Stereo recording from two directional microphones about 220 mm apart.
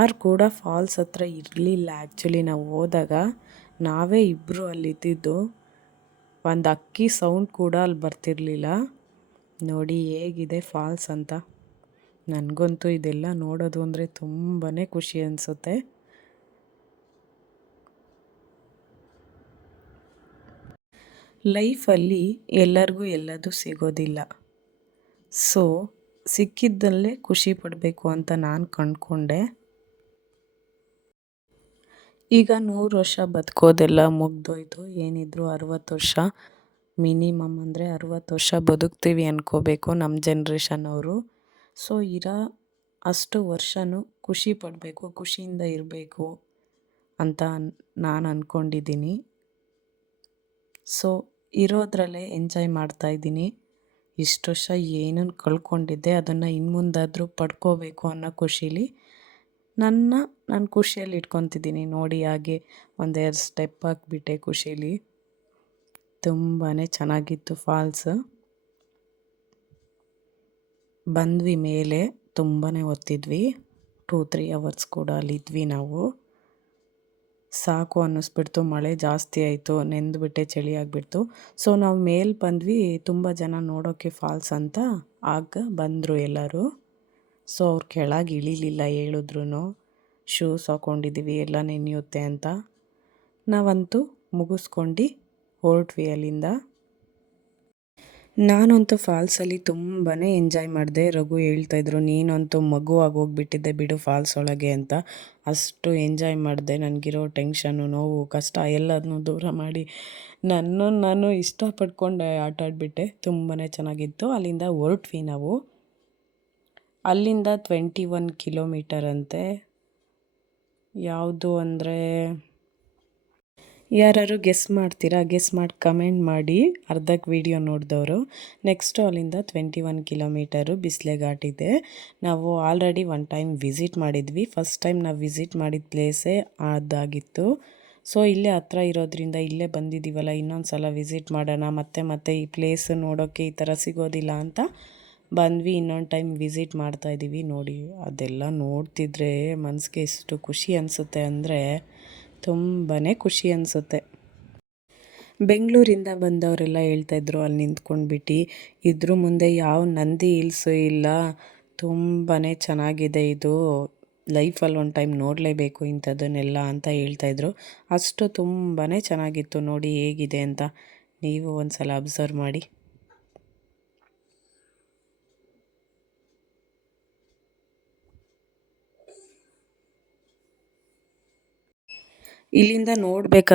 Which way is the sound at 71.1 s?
45° right (ahead or behind).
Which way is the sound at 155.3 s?
40° right (ahead or behind).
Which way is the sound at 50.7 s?
45° right (ahead or behind).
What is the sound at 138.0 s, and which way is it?
A woman's voice, 35° right (ahead or behind).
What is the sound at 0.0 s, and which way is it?
Speech, 40° right (ahead or behind).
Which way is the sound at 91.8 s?
40° right (ahead or behind).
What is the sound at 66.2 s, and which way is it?
Speech, 40° right (ahead or behind).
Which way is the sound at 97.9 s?
40° right (ahead or behind).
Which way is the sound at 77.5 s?
40° right (ahead or behind).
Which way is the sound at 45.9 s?
50° right (ahead or behind).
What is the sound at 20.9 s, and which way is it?
A woman's voice, 45° right (ahead or behind).